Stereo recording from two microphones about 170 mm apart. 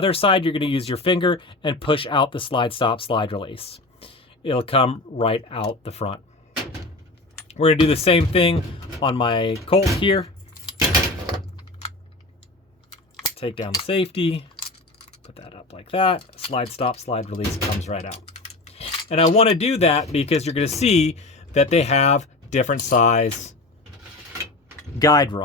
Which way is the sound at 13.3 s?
30° left (ahead or behind).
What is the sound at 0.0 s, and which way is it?
Speech, 35° left (ahead or behind).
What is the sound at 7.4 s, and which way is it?
Speech, 40° left (ahead or behind).